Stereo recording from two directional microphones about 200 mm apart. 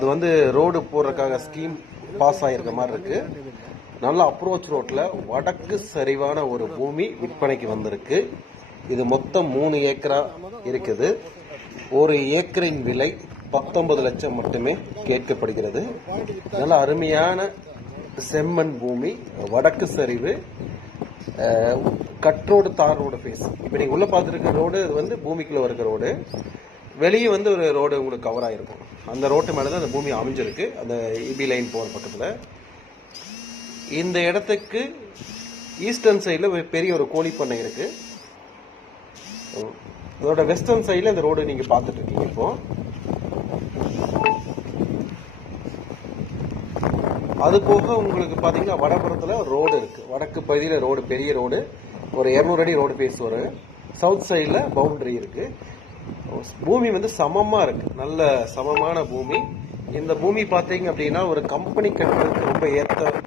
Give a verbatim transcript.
இது வந்து ரோடு போடுறதுக்காக ஸ்கீம் பாஸ் ஆகிருக்க மாதிரி இருக்கு. நல்ல அப்ரோச் ரோட்ல வடக்கு சரிவான ஒரு பூமி விற்பனைக்கு வந்திருக்கு. இது மொத்தம் மூணு ஏக்கரா இருக்குது. ஒரு ஏக்கரின் விலை பத்தொன்பது லட்சம் மட்டுமே கேட்கப்படுகிறது. நல்ல அருமையான செம்மண் பூமி, வடக்கு சரிவு, கட் ரோடு, தார் ரோடு பேஸ். இப்ப நீங்க உள்ள பார்த்துருக்க ரோடு வந்து பூமிக்குள்ள இருக்க ரோடு, வெளியே வந்து ஒரு ரோடு உங்களுக்கு கவர் ஆயிருக்கும். அந்த ரோட்டு மேலதான் அந்த பூமி அமைஞ்சிருக்கு, அந்த இபி லைன் போற பக்கத்துல. இந்த இடத்துக்கு ஈஸ்டர்ன் சைட்ல பெரிய ஒரு கோழி பண்ணை இருக்கு. அதோட வெஸ்டர்ன் சைட்ல இந்த ரோடு நீங்க பாத்துட்டு இருக்கீங்க. இப்போ அது போக உங்களுக்கு பாத்தீங்கன்னா வடபுறத்துல ரோடு இருக்கு. வடக்கு பகுதியில ரோடு, பெரிய ரோடு, ஒரு இருநூறு அடி ரோடு பேஸ் வரும். சவுத் சைட்ல பவுண்டரி இருக்கு. பூமி வந்து சமமா இருக்கு, நல்ல சமமான பூமி. இந்த பூமி பாத்தீங்க அப்படின்னா ஒரு கம்பெனி கட்டுறதுக்கு ரொம்ப ஏற்ற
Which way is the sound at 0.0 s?
Centre (ahead or behind).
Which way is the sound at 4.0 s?
25° right (ahead or behind).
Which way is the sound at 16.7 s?
10° right (ahead or behind).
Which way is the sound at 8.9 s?
30° right (ahead or behind).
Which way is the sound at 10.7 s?
Centre (ahead or behind).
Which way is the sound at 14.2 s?
35° right (ahead or behind).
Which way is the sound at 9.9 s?
10° right (ahead or behind).